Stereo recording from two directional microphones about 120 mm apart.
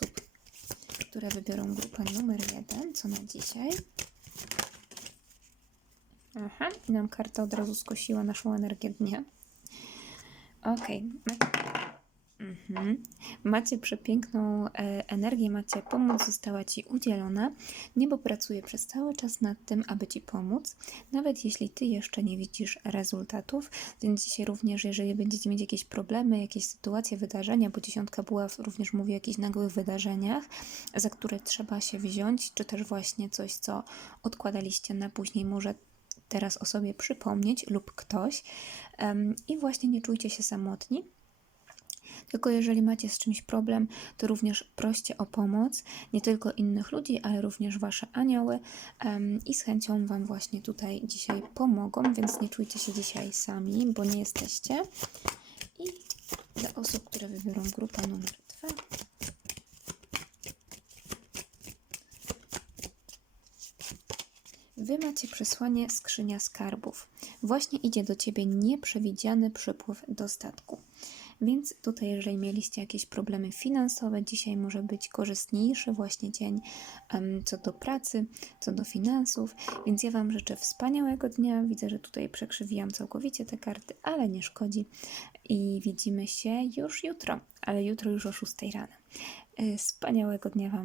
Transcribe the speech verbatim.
osób, które wybiorą grupę numer jeden, co na dzisiaj. Aha, i nam karta od razu skosiła naszą energię dnia. Ok. Mhm. Macie przepiękną e, energię, macie pomoc, została Ci udzielona. Niebo pracuje przez cały czas nad tym, aby Ci pomóc, nawet jeśli Ty jeszcze nie widzisz rezultatów. Więc dzisiaj również, jeżeli będziecie mieć jakieś problemy, jakieś sytuacje, wydarzenia, bo dziesiątka była, również mówi o jakichś nagłych wydarzeniach, za które trzeba się wziąć, czy też właśnie coś, co odkładaliście na później, może teraz o sobie przypomnieć lub ktoś. Um, I właśnie nie czujcie się samotni. Tylko jeżeli macie z czymś problem, to również proście o pomoc, nie tylko innych ludzi, ale również Wasze anioły um, i z chęcią Wam właśnie tutaj dzisiaj pomogą, więc nie czujcie się dzisiaj sami, bo nie jesteście. I dla osób, które wybiorą grupę numer dwa. Wy macie przesłanie skrzynia skarbów. Właśnie idzie do Ciebie nieprzewidziany przypływ dostatku. Więc tutaj, jeżeli mieliście jakieś problemy finansowe, dzisiaj może być korzystniejszy właśnie dzień um, co do pracy, co do finansów. Więc ja Wam życzę wspaniałego dnia. Widzę, że tutaj przekrzywiłam całkowicie te karty, ale nie szkodzi. I widzimy się już jutro, ale jutro już o szóstej rano. Wspaniałego dnia Wam.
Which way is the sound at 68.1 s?
40° right (ahead or behind).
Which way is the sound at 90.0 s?
15° right (ahead or behind).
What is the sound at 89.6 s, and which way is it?
Speech, centre (ahead or behind).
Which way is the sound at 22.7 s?
15° right (ahead or behind).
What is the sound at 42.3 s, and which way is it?
Speech, 10° right (ahead or behind).